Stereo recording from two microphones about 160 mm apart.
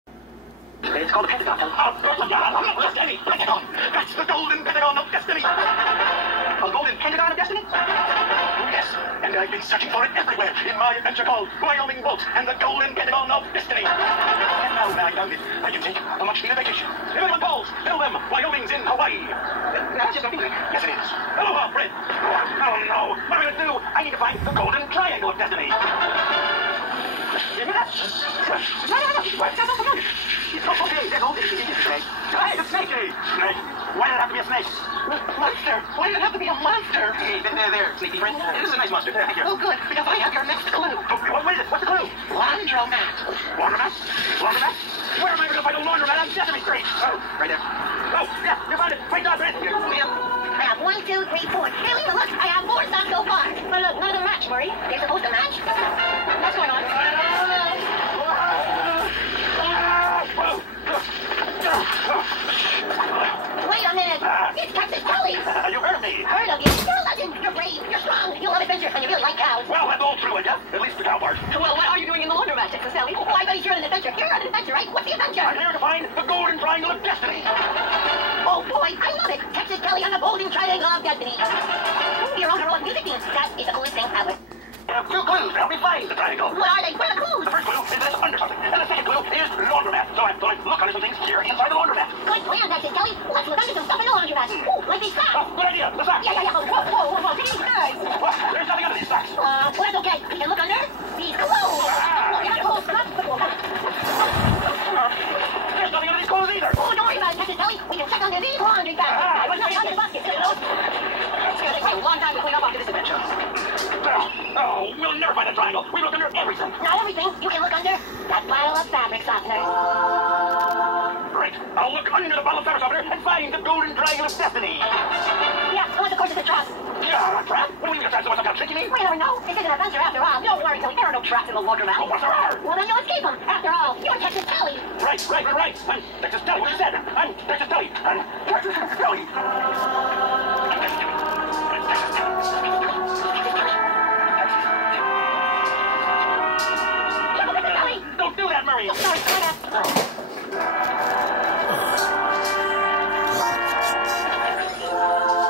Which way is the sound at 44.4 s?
65° left (ahead or behind).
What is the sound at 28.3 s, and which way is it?
Speech, 50° left (ahead or behind).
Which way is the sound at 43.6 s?
55° left (ahead or behind).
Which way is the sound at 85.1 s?
45° left (ahead or behind).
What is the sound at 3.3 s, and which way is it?
Speech, 45° left (ahead or behind).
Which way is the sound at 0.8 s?
45° left (ahead or behind).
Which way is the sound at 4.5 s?
45° left (ahead or behind).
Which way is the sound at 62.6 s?
55° left (ahead or behind).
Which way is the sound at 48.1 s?
55° left (ahead or behind).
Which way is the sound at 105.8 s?
40° left (ahead or behind).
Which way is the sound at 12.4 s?
55° left (ahead or behind).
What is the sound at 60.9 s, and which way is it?
Bow-wow, 50° left (ahead or behind).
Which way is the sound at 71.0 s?
45° left (ahead or behind).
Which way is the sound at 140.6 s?
40° left (ahead or behind).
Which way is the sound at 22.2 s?
45° left (ahead or behind).